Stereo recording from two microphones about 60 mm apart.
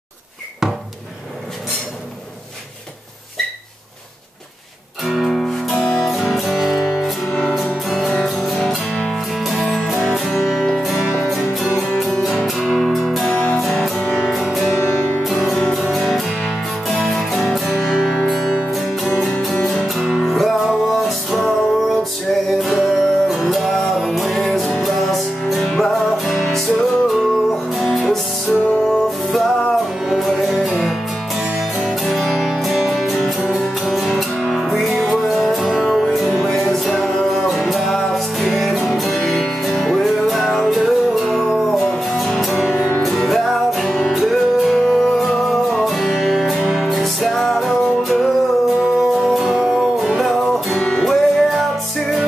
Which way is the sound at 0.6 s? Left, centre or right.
Centre.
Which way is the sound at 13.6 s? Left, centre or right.
Centre.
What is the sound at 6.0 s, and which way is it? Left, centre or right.
Music, centre.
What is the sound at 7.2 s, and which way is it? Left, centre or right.
Music, centre.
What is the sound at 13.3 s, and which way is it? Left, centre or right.
Music, left.